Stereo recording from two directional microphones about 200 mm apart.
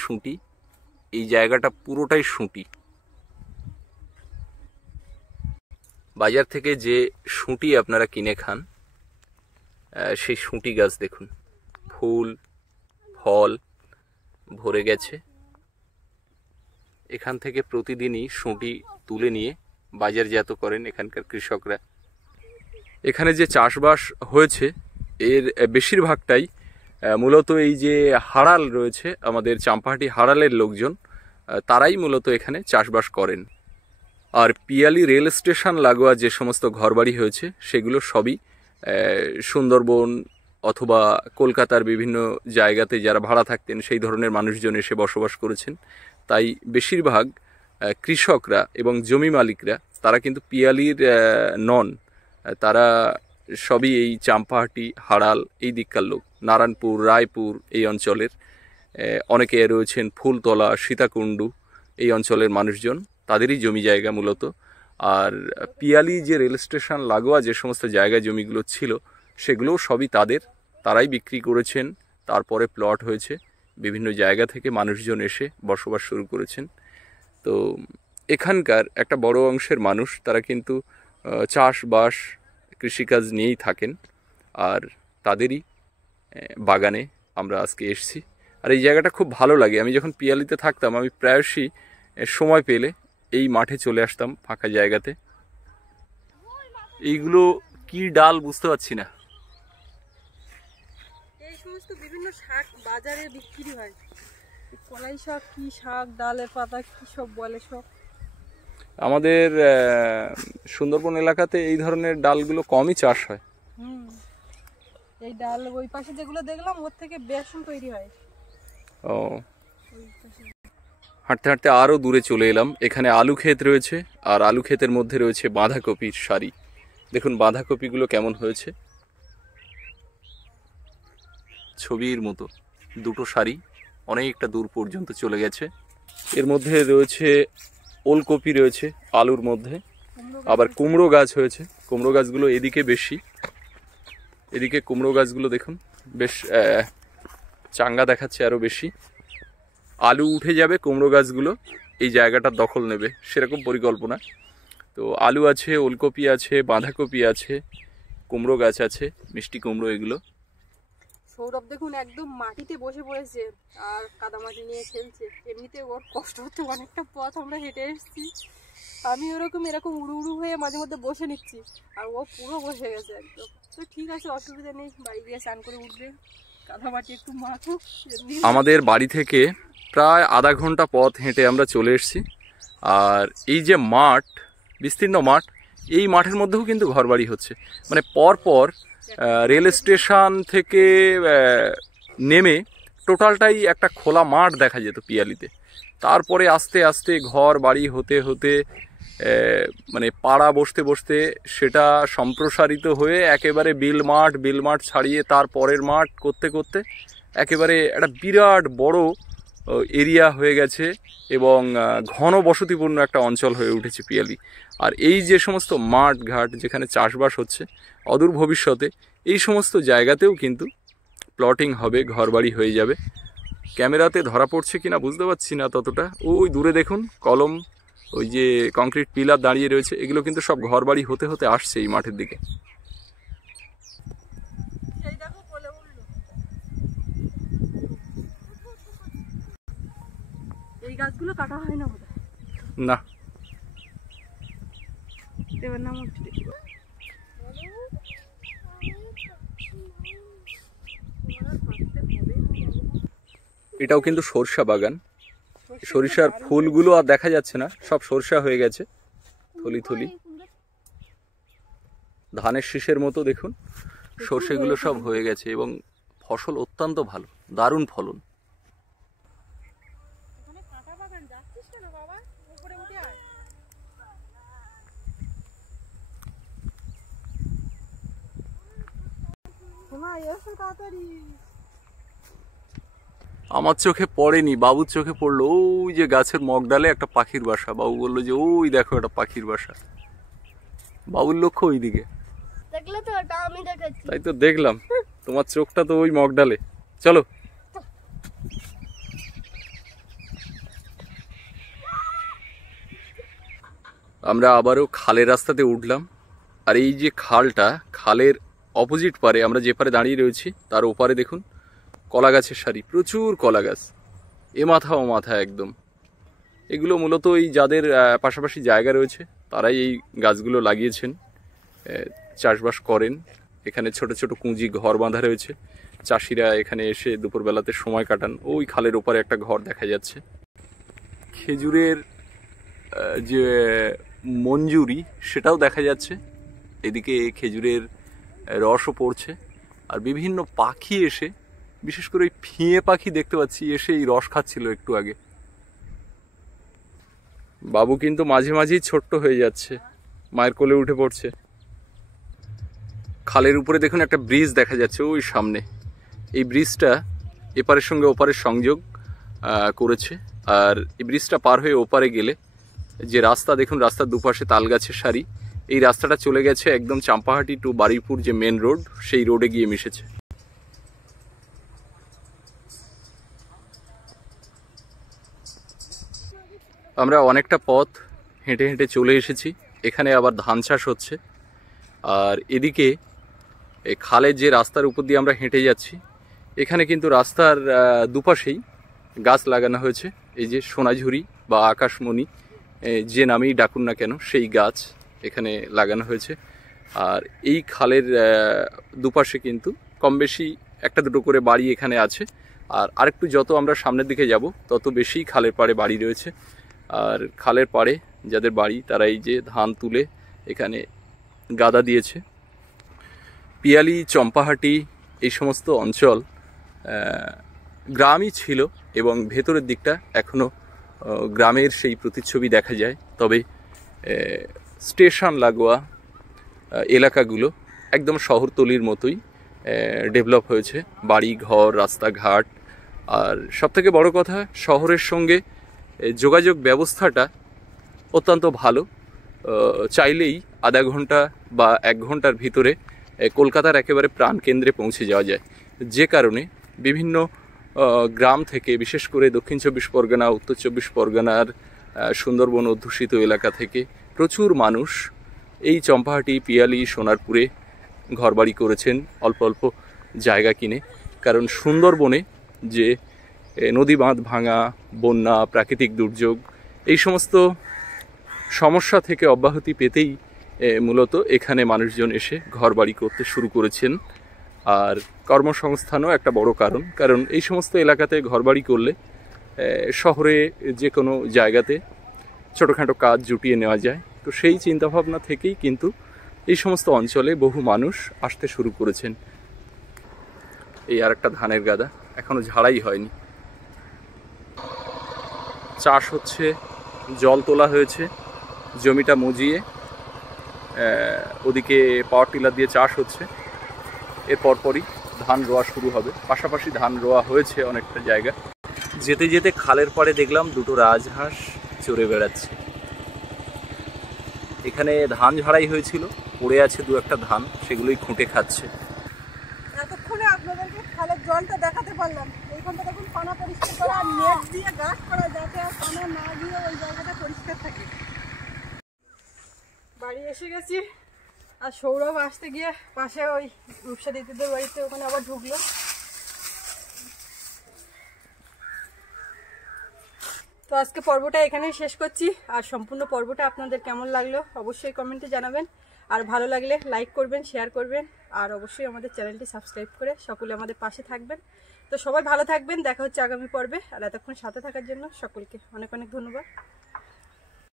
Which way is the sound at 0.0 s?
5° left (ahead or behind).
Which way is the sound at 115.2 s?
5° right (ahead or behind).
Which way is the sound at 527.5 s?
15° left (ahead or behind).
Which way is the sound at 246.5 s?
45° left (ahead or behind).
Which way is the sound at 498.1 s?
10° left (ahead or behind).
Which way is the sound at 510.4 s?
25° right (ahead or behind).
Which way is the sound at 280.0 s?
20° left (ahead or behind).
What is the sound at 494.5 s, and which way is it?
Vehicle, 10° left (ahead or behind).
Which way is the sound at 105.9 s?
5° left (ahead or behind).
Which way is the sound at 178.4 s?
Centre (ahead or behind).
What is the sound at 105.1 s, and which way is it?
Speech, 20° left (ahead or behind).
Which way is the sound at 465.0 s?
5° left (ahead or behind).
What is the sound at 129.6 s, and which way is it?
Bird, 55° left (ahead or behind).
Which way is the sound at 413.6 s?
Centre (ahead or behind).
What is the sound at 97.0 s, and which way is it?
Speech, 5° left (ahead or behind).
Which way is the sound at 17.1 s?
Centre (ahead or behind).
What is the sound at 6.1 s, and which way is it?
Speech, centre (ahead or behind).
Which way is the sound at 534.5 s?
5° left (ahead or behind).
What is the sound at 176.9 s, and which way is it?
Speech, 50° left (ahead or behind).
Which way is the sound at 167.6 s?
45° left (ahead or behind).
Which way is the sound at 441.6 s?
5° left (ahead or behind).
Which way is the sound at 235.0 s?
5° left (ahead or behind).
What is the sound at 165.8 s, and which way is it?
Speech, 20° left (ahead or behind).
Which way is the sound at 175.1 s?
45° left (ahead or behind).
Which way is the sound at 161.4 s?
15° left (ahead or behind).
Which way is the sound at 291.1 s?
10° right (ahead or behind).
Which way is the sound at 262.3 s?
Centre (ahead or behind).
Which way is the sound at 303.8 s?
Centre (ahead or behind).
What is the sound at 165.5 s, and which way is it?
Speech, 45° left (ahead or behind).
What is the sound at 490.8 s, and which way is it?
Speech, 10° right (ahead or behind).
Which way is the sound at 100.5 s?
50° left (ahead or behind).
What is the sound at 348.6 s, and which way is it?
Speech, centre (ahead or behind).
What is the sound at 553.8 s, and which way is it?
Speech, 5° left (ahead or behind).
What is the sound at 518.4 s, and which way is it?
Vehicle, 20° right (ahead or behind).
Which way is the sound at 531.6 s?
5° left (ahead or behind).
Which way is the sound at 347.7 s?
Centre (ahead or behind).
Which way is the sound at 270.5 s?
40° right (ahead or behind).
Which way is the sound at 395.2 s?
Centre (ahead or behind).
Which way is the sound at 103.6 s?
40° left (ahead or behind).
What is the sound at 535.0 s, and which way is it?
Speech, 5° left (ahead or behind).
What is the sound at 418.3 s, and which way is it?
Speech, 10° left (ahead or behind).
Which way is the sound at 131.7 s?
Centre (ahead or behind).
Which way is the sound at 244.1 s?
15° right (ahead or behind).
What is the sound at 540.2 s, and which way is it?
Zipper, 35° left (ahead or behind).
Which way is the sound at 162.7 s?
15° left (ahead or behind).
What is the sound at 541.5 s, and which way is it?
A woman's voice, centre (ahead or behind).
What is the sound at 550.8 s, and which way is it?
A woman's voice, 5° left (ahead or behind).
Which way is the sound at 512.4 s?
35° right (ahead or behind).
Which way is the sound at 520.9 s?
15° right (ahead or behind).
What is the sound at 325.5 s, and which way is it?
Speech, 10° right (ahead or behind).